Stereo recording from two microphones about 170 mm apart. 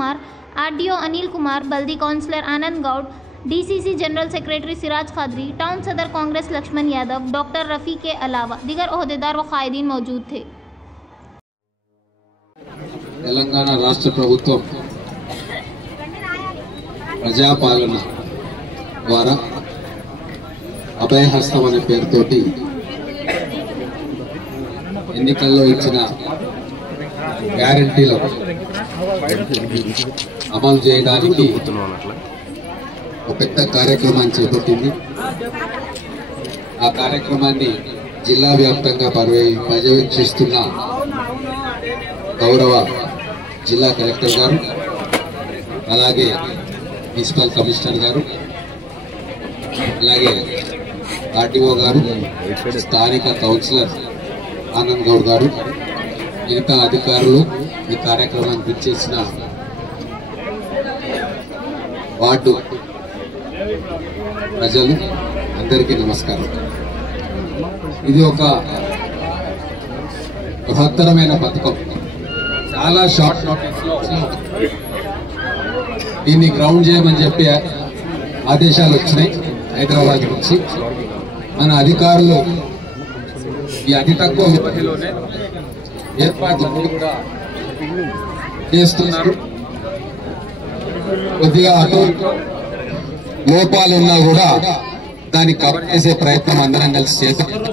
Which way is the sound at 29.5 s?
35° right (ahead or behind).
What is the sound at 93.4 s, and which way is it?
A man's voice, 90° right.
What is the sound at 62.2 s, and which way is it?
A man's voice, 90° right.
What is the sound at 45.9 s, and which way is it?
Speech, 90° right.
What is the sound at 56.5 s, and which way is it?
Speech, 90° right.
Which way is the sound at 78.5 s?
90° right.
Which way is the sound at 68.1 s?
90° right.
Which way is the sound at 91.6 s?
90° right.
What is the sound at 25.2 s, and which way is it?
A man's voice, 90° right.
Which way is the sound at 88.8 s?
90° right.